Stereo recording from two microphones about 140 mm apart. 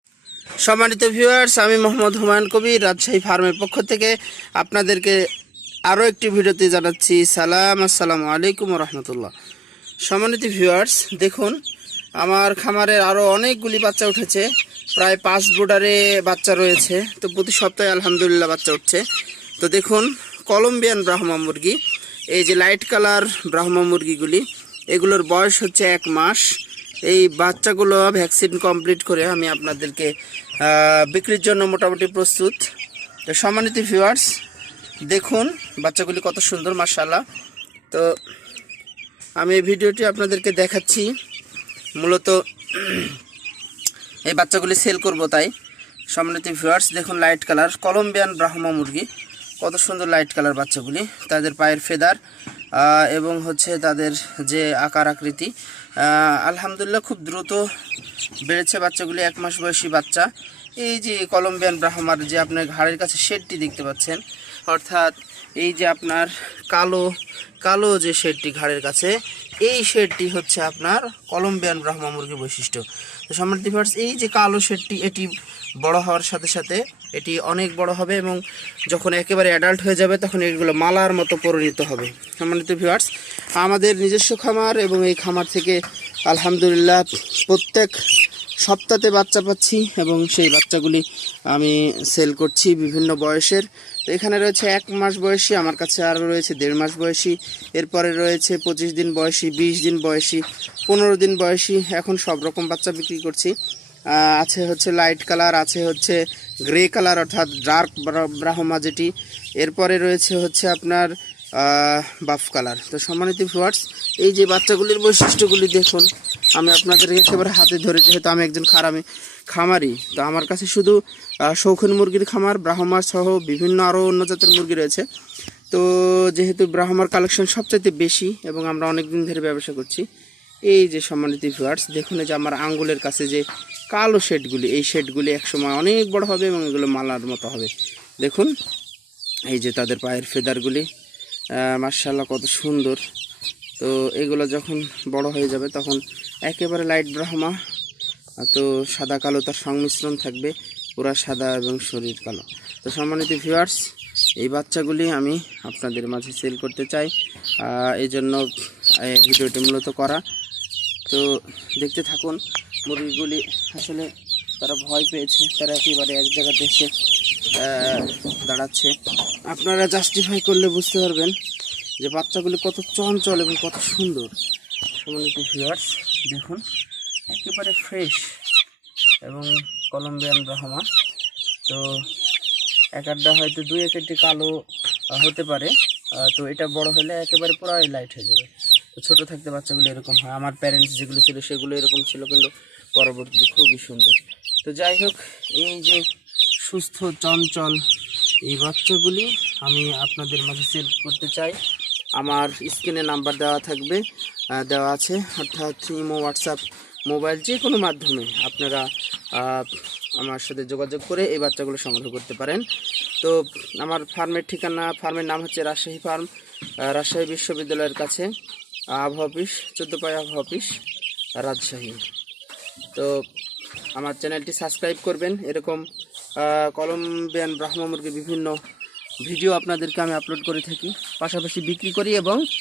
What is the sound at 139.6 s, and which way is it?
Speech, 5° left (ahead or behind).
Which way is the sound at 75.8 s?
25° right (ahead or behind).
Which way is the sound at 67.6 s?
5° right (ahead or behind).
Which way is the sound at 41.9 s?
5° right (ahead or behind).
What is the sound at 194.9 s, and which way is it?
Speech, 10° right (ahead or behind).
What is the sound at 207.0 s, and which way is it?
Speech, 5° left (ahead or behind).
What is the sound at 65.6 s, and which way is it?
Speech, 10° left (ahead or behind).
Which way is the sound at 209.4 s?
10° left (ahead or behind).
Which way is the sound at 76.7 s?
5° right (ahead or behind).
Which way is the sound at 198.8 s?
5° left (ahead or behind).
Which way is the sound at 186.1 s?
15° left (ahead or behind).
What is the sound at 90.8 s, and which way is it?
Speech, 60° left (ahead or behind).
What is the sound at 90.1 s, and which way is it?
Speech, 70° left (ahead or behind).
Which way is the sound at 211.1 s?
10° left (ahead or behind).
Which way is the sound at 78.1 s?
5° left (ahead or behind).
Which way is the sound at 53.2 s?
20° right (ahead or behind).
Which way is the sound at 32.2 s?
40° right (ahead or behind).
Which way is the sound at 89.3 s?
45° left (ahead or behind).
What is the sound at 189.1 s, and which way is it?
Speech, 5° right (ahead or behind).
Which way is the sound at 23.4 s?
20° right (ahead or behind).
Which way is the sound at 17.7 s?
5° right (ahead or behind).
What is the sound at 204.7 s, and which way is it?
Speech, 25° left (ahead or behind).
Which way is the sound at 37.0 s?
15° right (ahead or behind).